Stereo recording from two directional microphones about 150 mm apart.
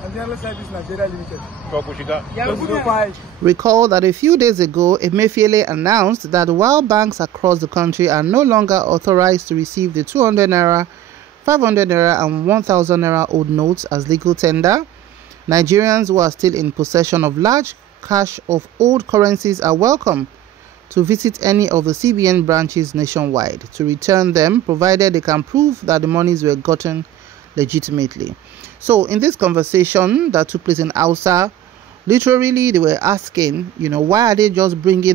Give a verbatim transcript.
Recall that a few days ago, Emefiele announced that while banks across the country are no longer authorized to receive the two hundred naira, five hundred naira and one thousand naira old notes as legal tender, Nigerians who are still in possession of large cash of old currencies are welcome to visit any of the C B N branches nationwide to return them, provided they can prove that the monies were gotten legitimately. So in this conversation that took place in Hausa, literally they were asking, you know, why are they just bringing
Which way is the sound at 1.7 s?
Centre (ahead or behind).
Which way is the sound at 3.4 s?
20° right (ahead or behind).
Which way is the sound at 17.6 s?
20° right (ahead or behind).